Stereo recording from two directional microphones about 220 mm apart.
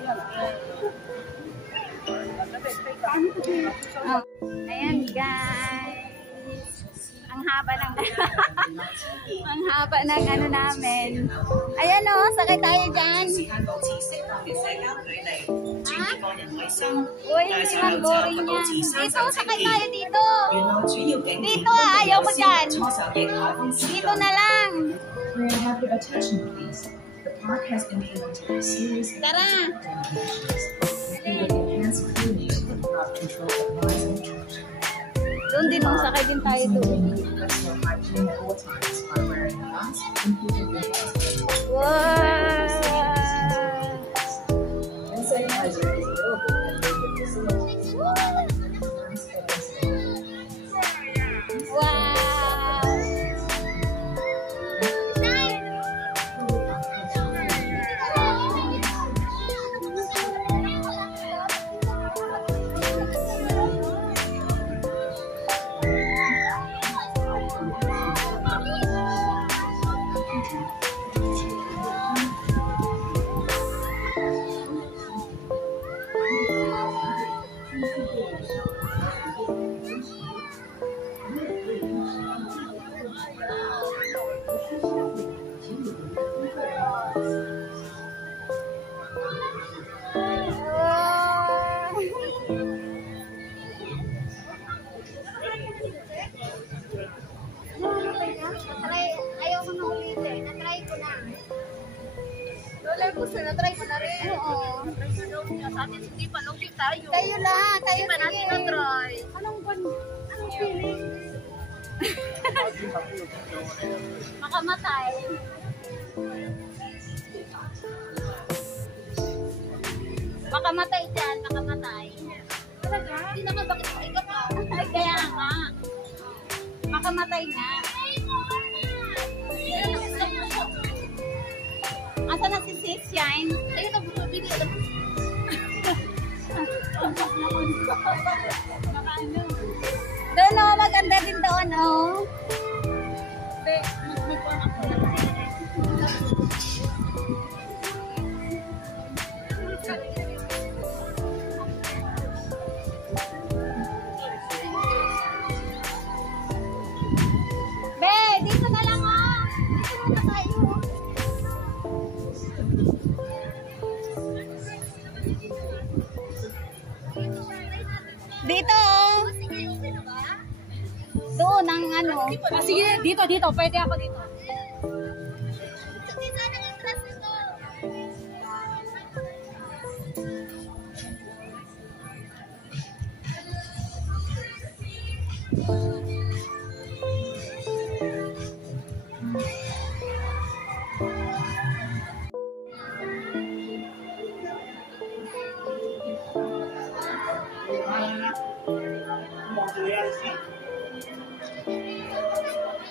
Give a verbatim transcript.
Ayan guys, ang haba ng ang haba ng ano namin. Ayan o, sakay tayo dyan. Ha? Uy, hindi man boring yan. Dito, sakay tayo dito. Dito, ayaw ko dyan. Dito na lang. Tara. Doon din, nung sakay din tayo doon. Wow! Na-try ko na rin. Oo. Sa atin, hindi pa. Logi tayo. Tayo lang. Tayo hindi pa natin na-try. Anong ban? Anong feeling? Makamatay. Makamatay dyan. Makamatay. Talaga? Hindi naman bakit maikat ka. Ay, kaya nga. Makamatay na. Asa na si Sis Shine? Ayun na bumabili. Doon o, maganda din doon o. Be, dito na lang o. Dito na tayo. Dito oh. Doon ang ano. Ah, sige, dito, dito. Pwede ako dito.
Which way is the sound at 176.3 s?
45° left (ahead or behind).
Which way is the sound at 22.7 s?
20° left (ahead or behind).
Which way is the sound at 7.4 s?
10° right (ahead or behind).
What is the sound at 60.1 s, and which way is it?
Music, centre (ahead or behind).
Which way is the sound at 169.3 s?
45° right (ahead or behind).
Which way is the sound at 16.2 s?
35° right (ahead or behind).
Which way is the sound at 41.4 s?
Centre (ahead or behind).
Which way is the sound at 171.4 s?
5° right (ahead or behind).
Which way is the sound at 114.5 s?
5° right (ahead or behind).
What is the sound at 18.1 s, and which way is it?
Speech, 25° right (ahead or behind).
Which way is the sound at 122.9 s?
15° right (ahead or behind).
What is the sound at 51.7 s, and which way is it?
Music, 15° right (ahead or behind).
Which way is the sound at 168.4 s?
30° right (ahead or behind).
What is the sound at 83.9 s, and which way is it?
Music, 15° left (ahead or behind).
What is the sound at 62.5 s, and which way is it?
Music, centre (ahead or behind).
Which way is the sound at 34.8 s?
Centre (ahead or behind).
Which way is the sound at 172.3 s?
45° right (ahead or behind).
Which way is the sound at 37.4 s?
Centre (ahead or behind).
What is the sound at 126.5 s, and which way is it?
Music, centre (ahead or behind).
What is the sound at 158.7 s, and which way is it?
Child singing, 15° right (ahead or behind).